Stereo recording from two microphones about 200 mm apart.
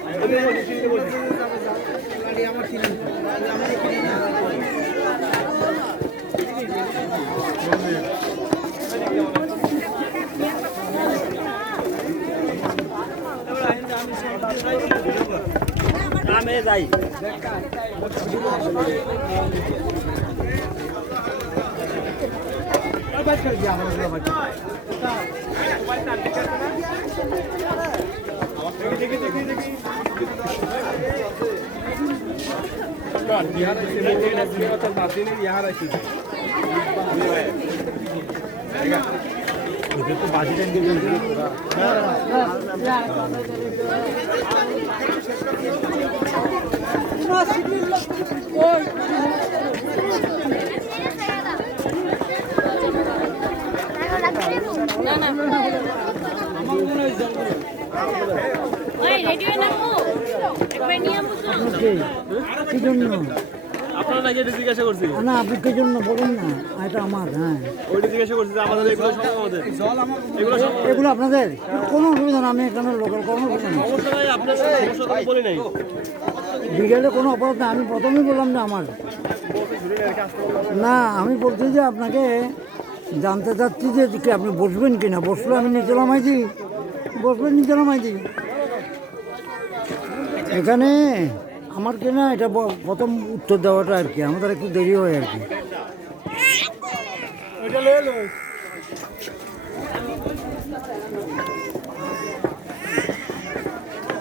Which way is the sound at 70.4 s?
25° right (ahead or behind).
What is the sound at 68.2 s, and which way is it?
A man's voice, 30° right (ahead or behind).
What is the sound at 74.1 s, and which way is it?
A man's voice, 30° right (ahead or behind).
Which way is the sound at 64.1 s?
25° right (ahead or behind).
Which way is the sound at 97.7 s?
40° right (ahead or behind).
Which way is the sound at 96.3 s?
30° right (ahead or behind).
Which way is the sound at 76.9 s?
10° right (ahead or behind).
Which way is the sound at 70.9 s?
10° right (ahead or behind).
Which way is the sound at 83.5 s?
15° right (ahead or behind).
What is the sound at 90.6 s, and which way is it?
Speech, 5° right (ahead or behind).